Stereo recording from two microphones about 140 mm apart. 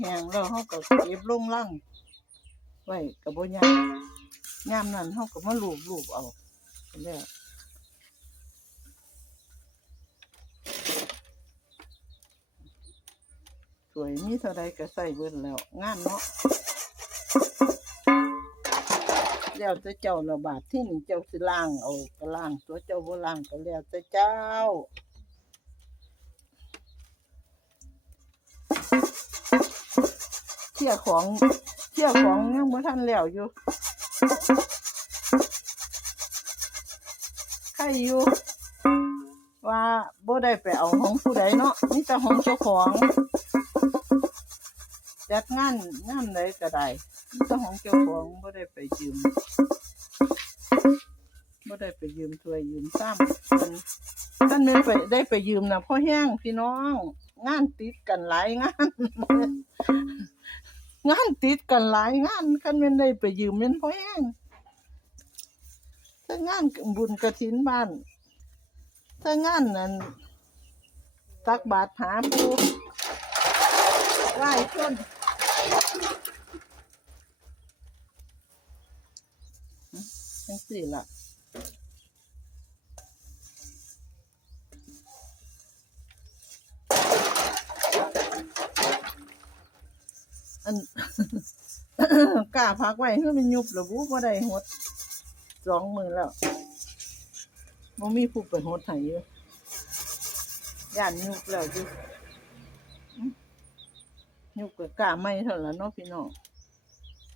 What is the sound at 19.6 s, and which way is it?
Speech, 5° left (ahead or behind).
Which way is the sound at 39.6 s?
20° left (ahead or behind).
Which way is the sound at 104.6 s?
20° left (ahead or behind).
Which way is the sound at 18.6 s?
25° right (ahead or behind).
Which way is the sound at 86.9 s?
25° right (ahead or behind).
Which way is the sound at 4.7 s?
25° left (ahead or behind).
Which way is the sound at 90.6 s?
25° left (ahead or behind).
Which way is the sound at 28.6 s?
15° right (ahead or behind).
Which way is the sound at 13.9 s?
20° left (ahead or behind).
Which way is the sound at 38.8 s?
5° right (ahead or behind).